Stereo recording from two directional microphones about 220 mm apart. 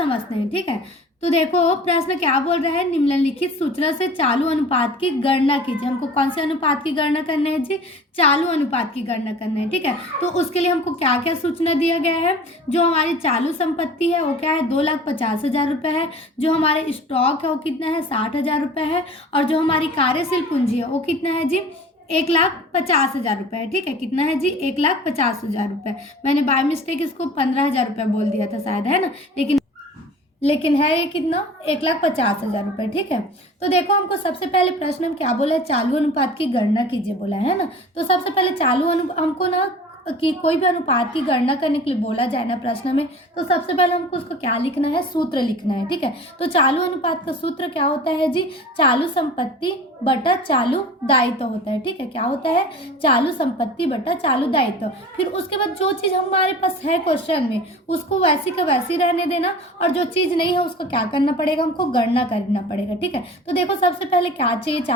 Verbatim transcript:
समझते हैं। ठीक है, तो देखो प्रश्न क्या बोल रहा है, निम्नलिखित सूत्र से चालू अनुपात की गणना कीजिए। हमको कौन से अनुपात की गणना करना है जी, चालू अनुपात की गणना करना है। ठीक है, तो उसके लिए हमको क्या क्या सूचना दिया गया है, जो हमारी चालू संपत्ति है वो क्या है, दो लाख पचास हजार रुपये है। जो हमारे स्टॉक है वो कितना है, साठ हजार रुपये है। और जो हमारी कार्यशील पूंजी है वो कितना है जी, एक लाख पचास हजार रुपये है। ठीक है, कितना है जी, एक लाख पचास हजार रुपये। मैंने बाय मिस्टेक इसको पंद्रह हजार रुपये बोल दिया था शायद, है ना, लेकिन लेकिन है ये कितना, एक लाख पचास हजार रुपये। ठीक है, तो देखो हमको सबसे पहले प्रश्न हम क्या बोला है, चालू अनुपात की गणना कीजिए बोला है ना। तो सबसे पहले चालू अनु हमको ना कि कोई भी अनुपात की गणना करने के लिए बोला जाए ना प्रश्न में, तो सबसे पहले हमको उसको क्या लिखना है, सूत्र लिखना है। ठीक है, तो चालू अनुपात का सूत्र क्या होता है जी, चालू संपत्ति बटा चालू दायित्व होता है। ठीक है, क्या होता है, चालू संपत्ति बटा चालू दायित्व। फिर उसके बाद जो चीज़ हमारे पास है क्वेश्चन में उसको वैसी का वैसी रहने देना, और जो चीज़ नहीं है उसको क्या करना पड़ेगा, हमको गणना करना पड़ेगा। ठीक है, तो देखो सबसे पहले क्या चाहिए,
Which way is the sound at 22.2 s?
25° left (ahead or behind).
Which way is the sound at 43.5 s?
25° left (ahead or behind).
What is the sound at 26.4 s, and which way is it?
A woman's voice, 30° left (ahead or behind).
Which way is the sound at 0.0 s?
25° left (ahead or behind).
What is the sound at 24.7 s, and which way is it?
A woman's voice, 25° left (ahead or behind).